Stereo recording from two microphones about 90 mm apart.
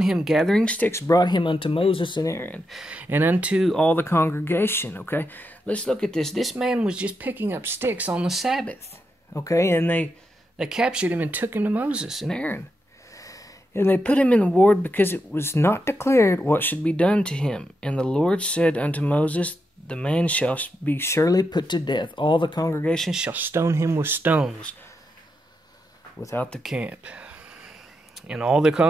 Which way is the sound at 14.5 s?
20° left (ahead or behind).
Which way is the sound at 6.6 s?
10° right (ahead or behind).